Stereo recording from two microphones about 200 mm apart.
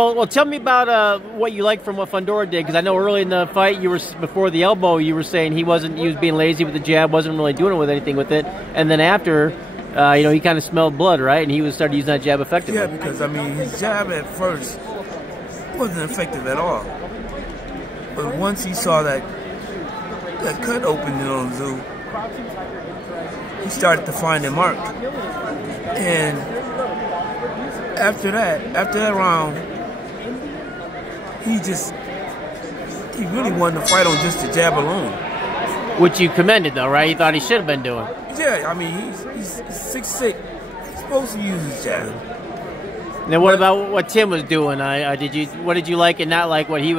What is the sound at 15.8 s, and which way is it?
A man's voice, 15° left (ahead or behind).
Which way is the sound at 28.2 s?
20° left (ahead or behind).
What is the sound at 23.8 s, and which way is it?
Speech, 15° left (ahead or behind).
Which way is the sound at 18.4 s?
20° left (ahead or behind).